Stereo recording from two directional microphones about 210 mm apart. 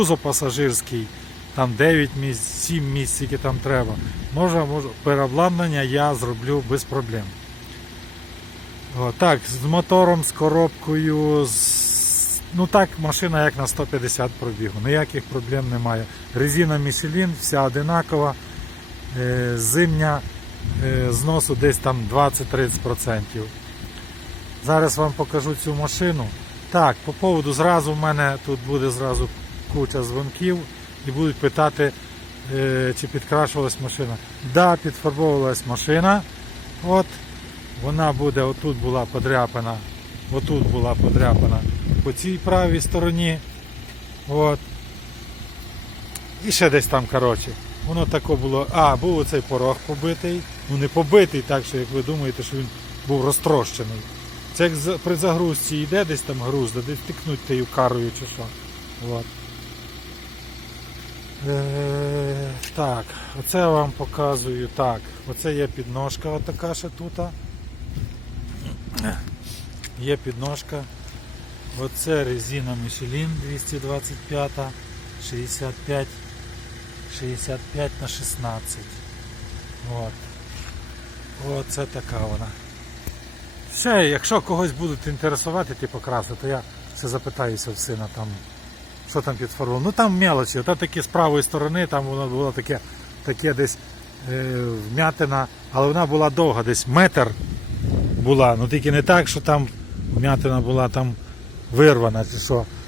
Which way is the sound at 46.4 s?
Centre (ahead or behind).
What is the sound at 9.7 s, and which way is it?
Speech, 10° right (ahead or behind).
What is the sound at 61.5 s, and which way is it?
Speech, 15° right (ahead or behind).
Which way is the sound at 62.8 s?
10° right (ahead or behind).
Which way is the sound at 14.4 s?
10° left (ahead or behind).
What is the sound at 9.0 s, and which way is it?
Speech, 10° left (ahead or behind).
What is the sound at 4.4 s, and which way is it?
Speech, 5° right (ahead or behind).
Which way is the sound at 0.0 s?
Centre (ahead or behind).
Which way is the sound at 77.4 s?
Centre (ahead or behind).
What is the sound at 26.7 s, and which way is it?
Speech, 10° right (ahead or behind).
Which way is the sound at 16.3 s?
10° right (ahead or behind).